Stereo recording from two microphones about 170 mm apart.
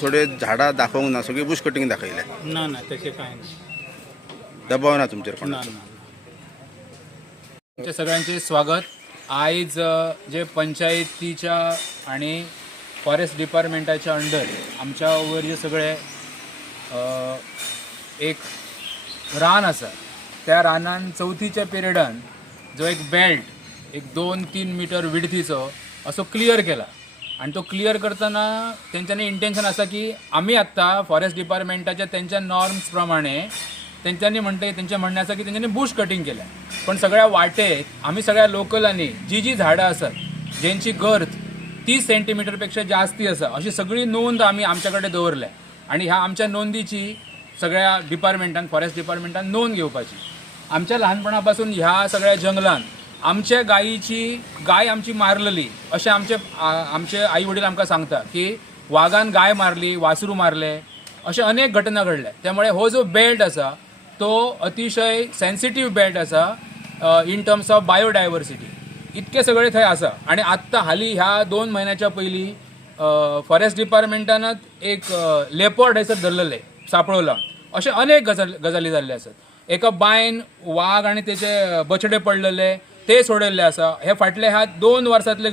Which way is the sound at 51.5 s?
5° right (ahead or behind).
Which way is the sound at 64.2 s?
35° right (ahead or behind).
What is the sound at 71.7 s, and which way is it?
Speech, 35° right (ahead or behind).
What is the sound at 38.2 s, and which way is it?
Speech, 5° left (ahead or behind).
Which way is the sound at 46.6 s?
30° right (ahead or behind).